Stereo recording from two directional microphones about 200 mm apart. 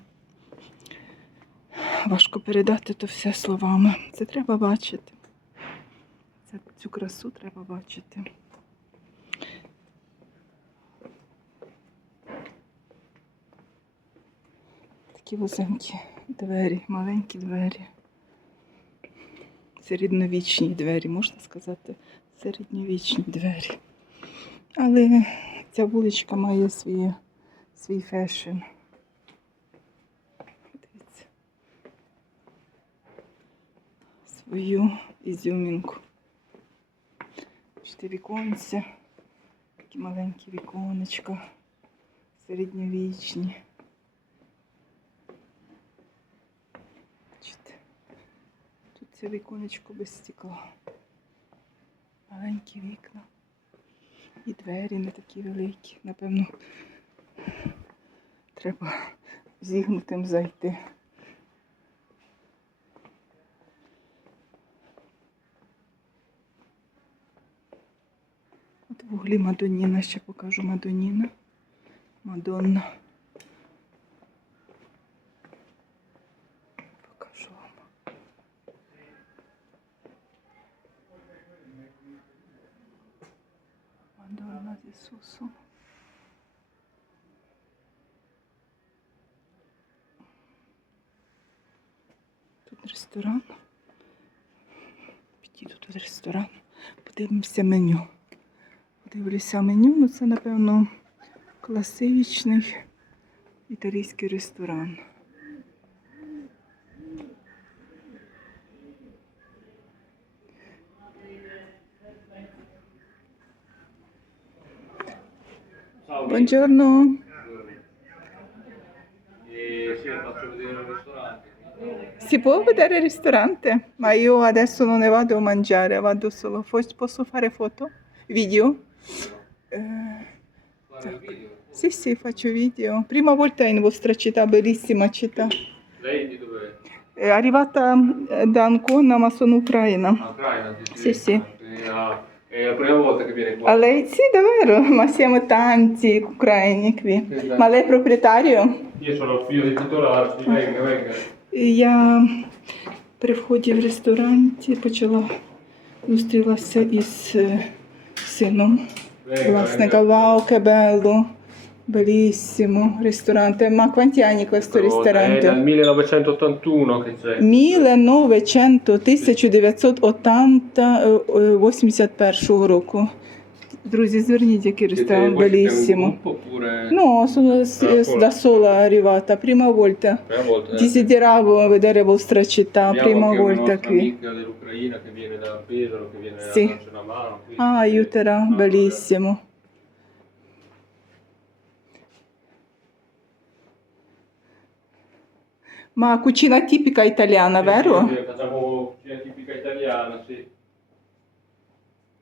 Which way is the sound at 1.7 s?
30° left (ahead or behind).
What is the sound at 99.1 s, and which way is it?
Speech, 20° left (ahead or behind).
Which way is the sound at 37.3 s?
20° left (ahead or behind).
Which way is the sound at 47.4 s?
15° left (ahead or behind).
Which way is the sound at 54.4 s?
25° left (ahead or behind).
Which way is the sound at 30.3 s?
5° left (ahead or behind).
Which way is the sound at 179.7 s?
40° left (ahead or behind).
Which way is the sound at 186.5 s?
15° left (ahead or behind).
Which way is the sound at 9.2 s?
30° left (ahead or behind).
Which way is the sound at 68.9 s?
15° left (ahead or behind).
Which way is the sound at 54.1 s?
35° left (ahead or behind).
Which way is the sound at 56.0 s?
50° left (ahead or behind).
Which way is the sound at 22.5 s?
30° left (ahead or behind).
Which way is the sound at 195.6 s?
15° left (ahead or behind).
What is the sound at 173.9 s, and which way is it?
Speech, 10° left (ahead or behind).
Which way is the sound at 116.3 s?
25° left (ahead or behind).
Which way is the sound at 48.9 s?
10° left (ahead or behind).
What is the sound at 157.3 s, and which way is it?
Speech, 30° left (ahead or behind).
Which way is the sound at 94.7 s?
40° left (ahead or behind).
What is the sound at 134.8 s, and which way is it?
Speech, 45° left (ahead or behind).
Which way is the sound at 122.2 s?
25° left (ahead or behind).